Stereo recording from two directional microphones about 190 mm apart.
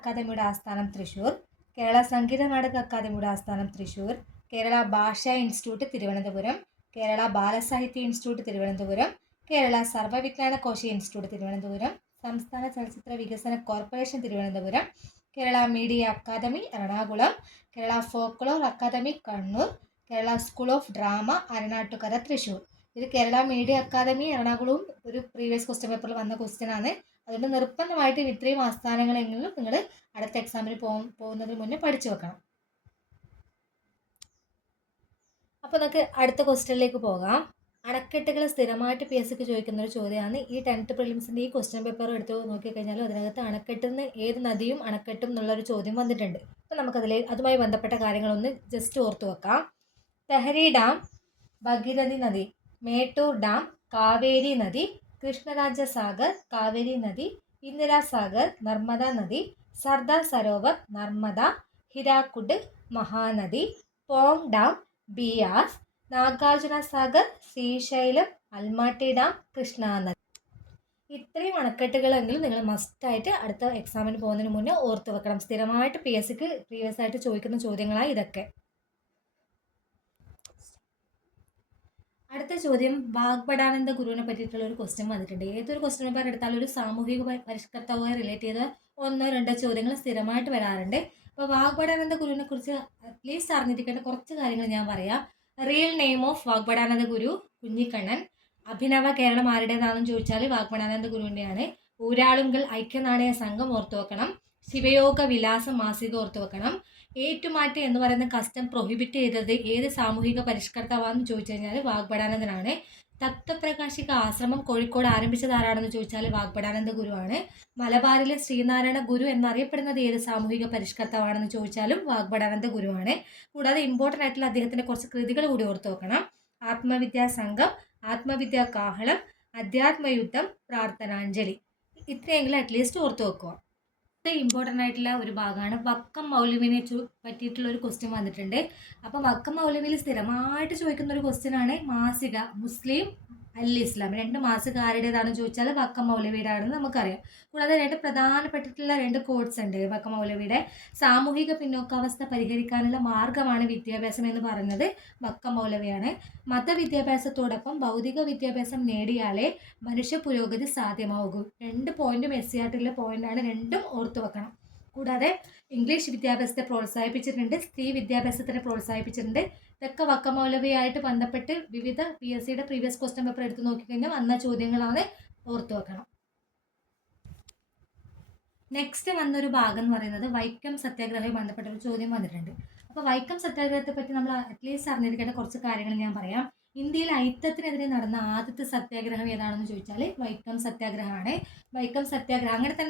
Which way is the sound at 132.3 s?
50° left (ahead or behind).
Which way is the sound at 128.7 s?
50° left (ahead or behind).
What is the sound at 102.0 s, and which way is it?
A woman's voice, 40° left (ahead or behind).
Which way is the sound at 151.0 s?
45° left (ahead or behind).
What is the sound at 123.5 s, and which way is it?
A woman's voice, 40° left (ahead or behind).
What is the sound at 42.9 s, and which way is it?
A woman's voice, 40° left (ahead or behind).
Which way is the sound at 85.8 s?
40° left (ahead or behind).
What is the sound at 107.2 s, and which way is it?
A woman's voice, 40° left (ahead or behind).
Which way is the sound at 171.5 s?
45° left (ahead or behind).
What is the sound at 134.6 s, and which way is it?
A woman's voice, 50° left (ahead or behind).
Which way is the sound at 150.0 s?
45° left (ahead or behind).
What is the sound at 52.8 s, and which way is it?
A woman's voice, 35° left (ahead or behind).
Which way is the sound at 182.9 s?
40° left (ahead or behind).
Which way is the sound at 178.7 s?
45° left (ahead or behind).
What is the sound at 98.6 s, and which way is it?
A woman's voice, 45° left (ahead or behind).